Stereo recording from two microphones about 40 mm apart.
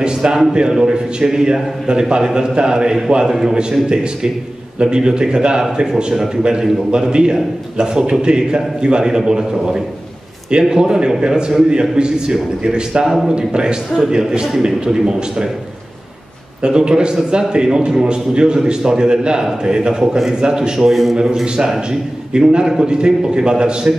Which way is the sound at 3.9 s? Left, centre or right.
Right.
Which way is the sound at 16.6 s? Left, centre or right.
Right.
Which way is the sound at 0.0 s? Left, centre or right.
Centre.